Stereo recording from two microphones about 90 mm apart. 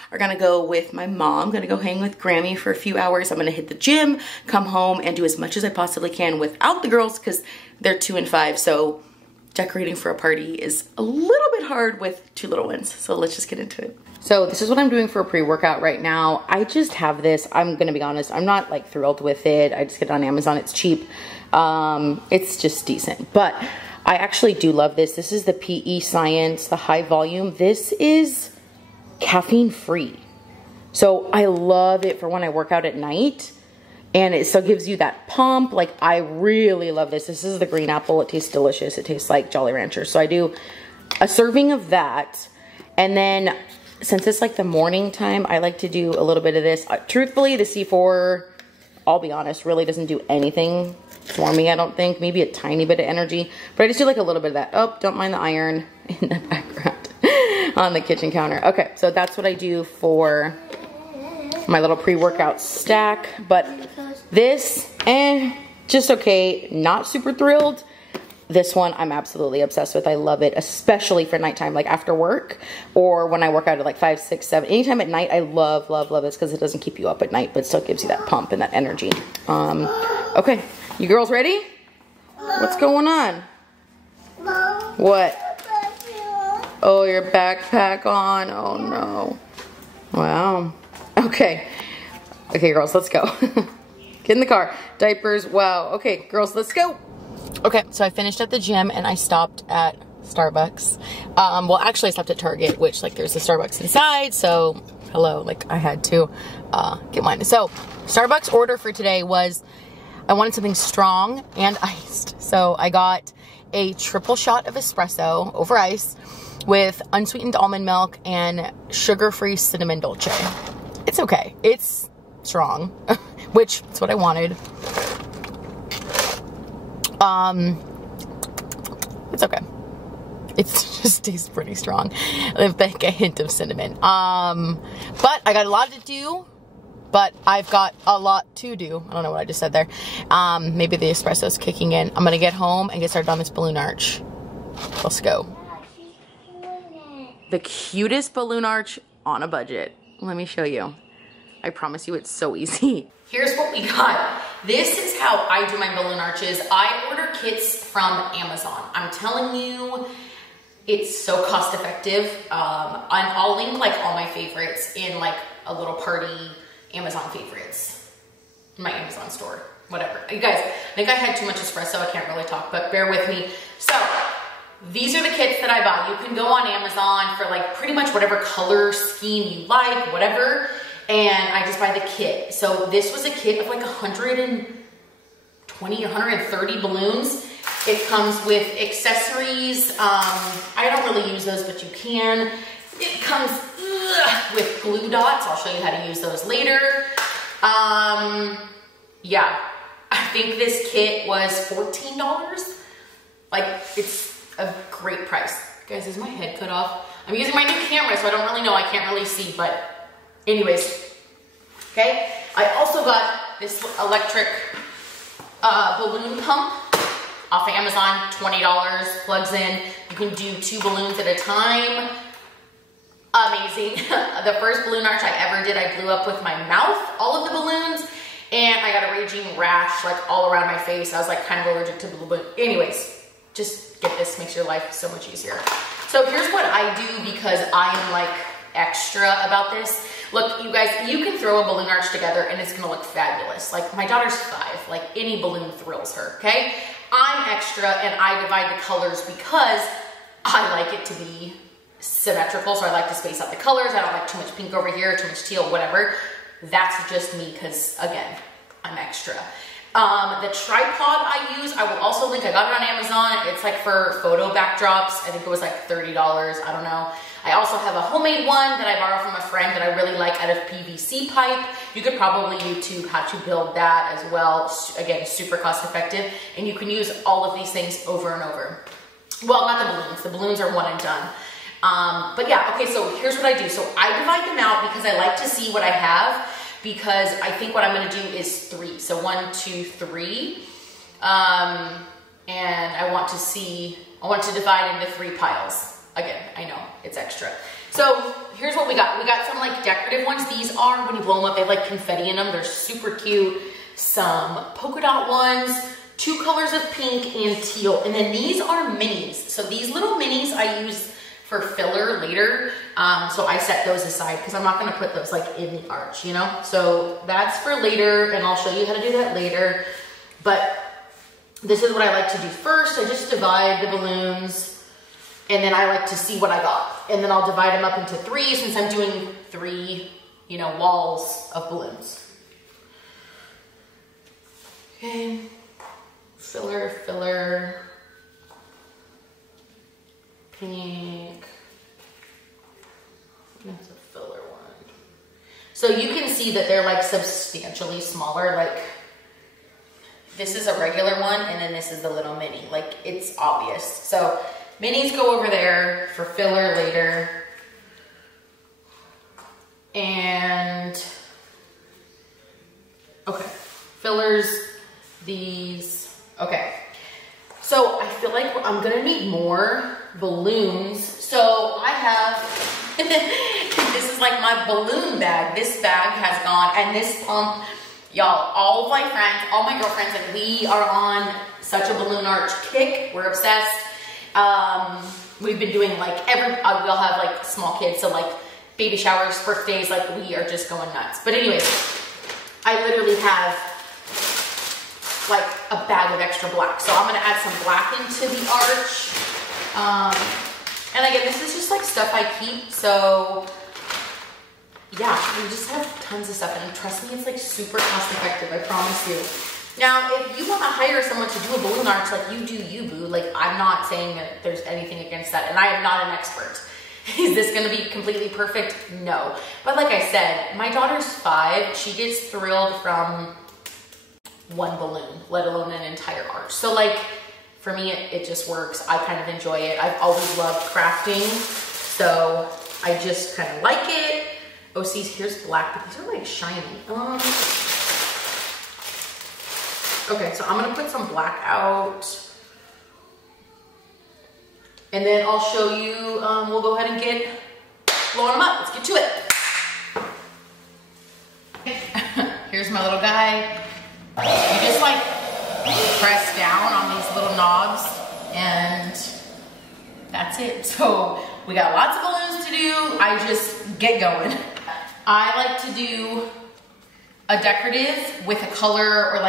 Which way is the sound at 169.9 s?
5° left (ahead or behind).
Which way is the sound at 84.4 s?
5° left (ahead or behind).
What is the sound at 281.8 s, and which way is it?
A woman's voice, 5° left (ahead or behind).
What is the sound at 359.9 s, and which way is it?
A woman's voice, 10° left (ahead or behind).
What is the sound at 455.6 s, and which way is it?
Speech, 5° left (ahead or behind).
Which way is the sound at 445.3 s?
5° left (ahead or behind).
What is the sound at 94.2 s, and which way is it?
Speech, centre (ahead or behind).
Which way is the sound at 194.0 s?
15° left (ahead or behind).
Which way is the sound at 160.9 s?
Centre (ahead or behind).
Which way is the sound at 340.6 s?
10° left (ahead or behind).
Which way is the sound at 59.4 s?
20° right (ahead or behind).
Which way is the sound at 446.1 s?
5° left (ahead or behind).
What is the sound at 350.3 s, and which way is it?
A woman's voice, 5° left (ahead or behind).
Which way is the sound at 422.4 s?
5° left (ahead or behind).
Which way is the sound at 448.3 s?
5° left (ahead or behind).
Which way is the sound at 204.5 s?
Centre (ahead or behind).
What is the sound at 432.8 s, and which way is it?
Speech, 5° left (ahead or behind).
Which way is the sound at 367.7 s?
10° left (ahead or behind).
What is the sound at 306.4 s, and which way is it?
A woman's voice, 5° left (ahead or behind).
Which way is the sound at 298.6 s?
5° left (ahead or behind).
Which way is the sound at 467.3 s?
5° left (ahead or behind).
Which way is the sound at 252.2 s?
Centre (ahead or behind).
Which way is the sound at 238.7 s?
5° left (ahead or behind).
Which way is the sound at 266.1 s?
Centre (ahead or behind).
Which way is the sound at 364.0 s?
10° left (ahead or behind).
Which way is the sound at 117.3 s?
Centre (ahead or behind).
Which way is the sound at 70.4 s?
10° right (ahead or behind).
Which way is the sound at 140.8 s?
Centre (ahead or behind).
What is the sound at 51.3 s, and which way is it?
Speech, centre (ahead or behind).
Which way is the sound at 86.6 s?
Centre (ahead or behind).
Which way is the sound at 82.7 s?
Centre (ahead or behind).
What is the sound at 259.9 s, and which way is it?
A woman's voice, 5° left (ahead or behind).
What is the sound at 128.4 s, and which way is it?
Vehicle, centre (ahead or behind).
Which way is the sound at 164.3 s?
Centre (ahead or behind).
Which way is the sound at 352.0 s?
5° left (ahead or behind).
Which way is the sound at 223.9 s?
Centre (ahead or behind).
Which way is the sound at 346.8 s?
10° left (ahead or behind).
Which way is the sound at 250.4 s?
5° left (ahead or behind).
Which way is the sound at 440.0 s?
Centre (ahead or behind).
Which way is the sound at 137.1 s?
Centre (ahead or behind).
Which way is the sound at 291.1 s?
Centre (ahead or behind).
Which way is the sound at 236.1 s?
5° left (ahead or behind).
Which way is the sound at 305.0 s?
5° left (ahead or behind).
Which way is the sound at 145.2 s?
5° right (ahead or behind).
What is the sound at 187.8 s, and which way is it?
A woman's voice, 5° left (ahead or behind).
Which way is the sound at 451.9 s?
5° left (ahead or behind).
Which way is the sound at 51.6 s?
15° right (ahead or behind).